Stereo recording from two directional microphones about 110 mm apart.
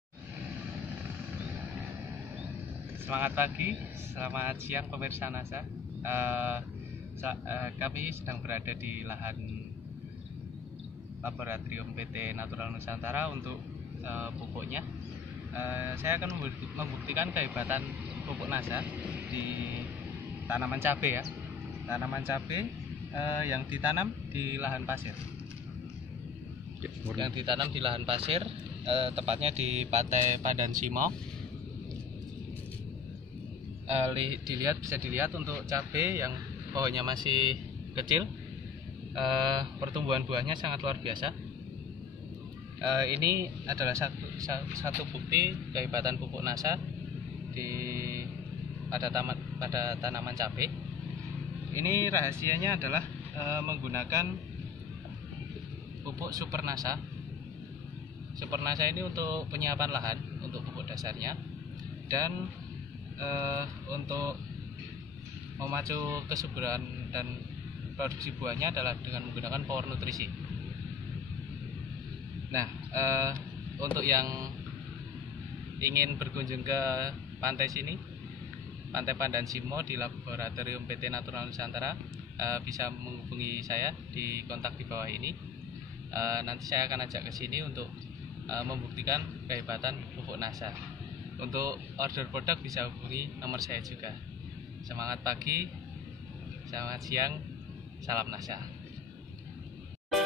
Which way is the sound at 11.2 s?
20° right (ahead or behind).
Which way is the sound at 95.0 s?
35° right (ahead or behind).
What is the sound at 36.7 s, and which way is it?
Speech, 35° right (ahead or behind).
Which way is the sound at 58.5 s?
30° right (ahead or behind).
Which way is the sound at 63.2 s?
30° right (ahead or behind).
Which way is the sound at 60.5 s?
30° right (ahead or behind).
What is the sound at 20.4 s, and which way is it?
Speech, 15° right (ahead or behind).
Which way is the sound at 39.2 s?
40° right (ahead or behind).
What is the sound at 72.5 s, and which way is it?
Speech, 30° right (ahead or behind).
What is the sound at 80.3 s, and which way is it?
A man's voice, 25° right (ahead or behind).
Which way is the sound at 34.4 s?
30° right (ahead or behind).